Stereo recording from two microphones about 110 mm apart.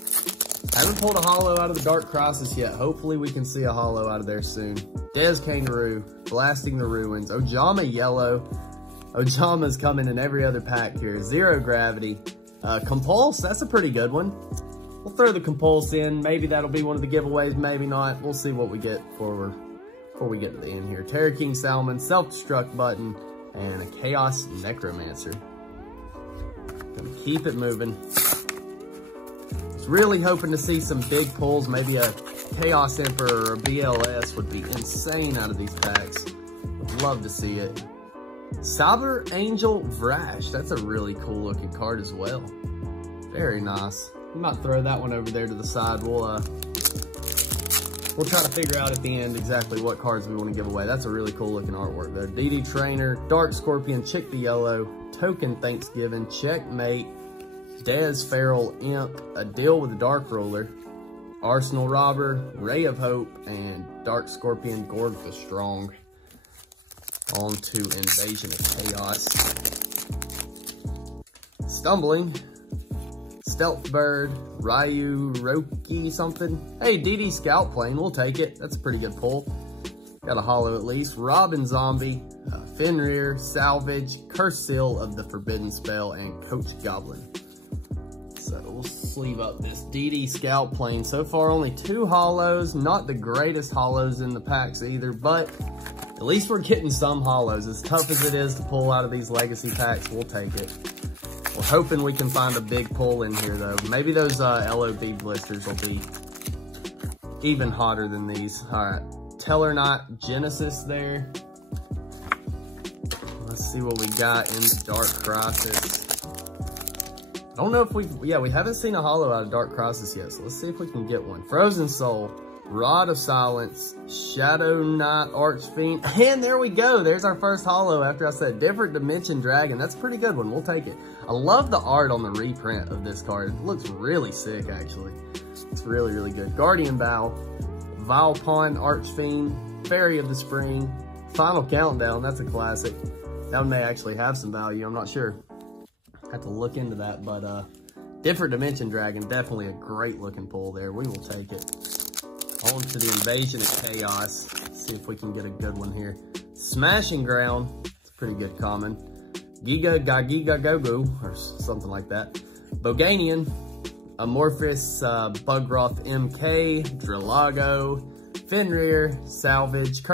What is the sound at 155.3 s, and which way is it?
Speech, 40° right (ahead or behind).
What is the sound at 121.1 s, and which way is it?
Speech, 60° right (ahead or behind).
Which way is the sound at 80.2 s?
55° right (ahead or behind).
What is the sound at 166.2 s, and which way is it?
Speech, 35° right (ahead or behind).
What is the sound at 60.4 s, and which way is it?
Speech, 80° right.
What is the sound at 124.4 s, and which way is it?
Speech, 45° right (ahead or behind).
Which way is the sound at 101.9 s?
40° right (ahead or behind).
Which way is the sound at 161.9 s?
60° right (ahead or behind).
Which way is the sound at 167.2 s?
60° right (ahead or behind).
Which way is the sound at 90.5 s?
60° right (ahead or behind).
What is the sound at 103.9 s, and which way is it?
Speech, 55° right (ahead or behind).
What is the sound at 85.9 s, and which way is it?
Speech, 60° right (ahead or behind).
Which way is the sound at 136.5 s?
60° right (ahead or behind).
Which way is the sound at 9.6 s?
65° right (ahead or behind).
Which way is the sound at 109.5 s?
60° right (ahead or behind).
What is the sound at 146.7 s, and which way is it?
Speech, 85° right.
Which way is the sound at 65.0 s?
90° right.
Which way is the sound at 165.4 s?
60° right (ahead or behind).